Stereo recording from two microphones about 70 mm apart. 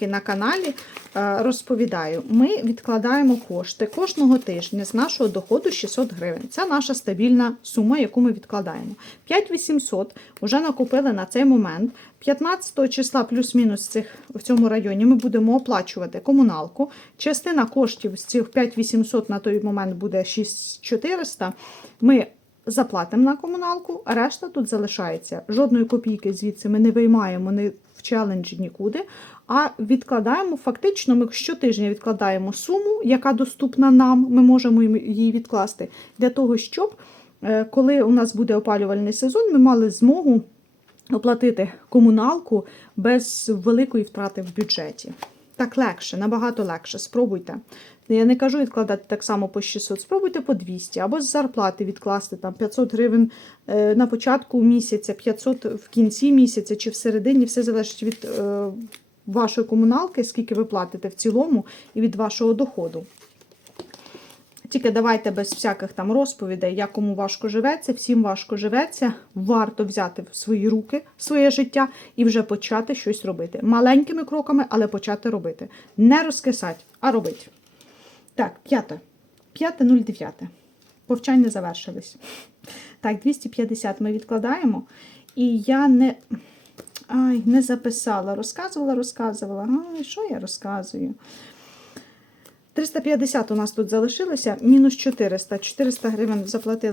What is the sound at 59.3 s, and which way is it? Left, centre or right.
Speech, left.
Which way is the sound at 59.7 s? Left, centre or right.
Left.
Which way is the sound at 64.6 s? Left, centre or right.
Left.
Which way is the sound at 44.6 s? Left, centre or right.
Centre.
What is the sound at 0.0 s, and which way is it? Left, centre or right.
Speech, centre.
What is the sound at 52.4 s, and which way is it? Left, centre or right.
Speech, left.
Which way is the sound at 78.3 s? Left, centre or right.
Centre.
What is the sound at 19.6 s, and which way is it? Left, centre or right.
Speech, left.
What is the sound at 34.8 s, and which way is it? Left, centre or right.
Speech, left.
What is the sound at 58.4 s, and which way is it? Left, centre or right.
Shuffling cards, centre.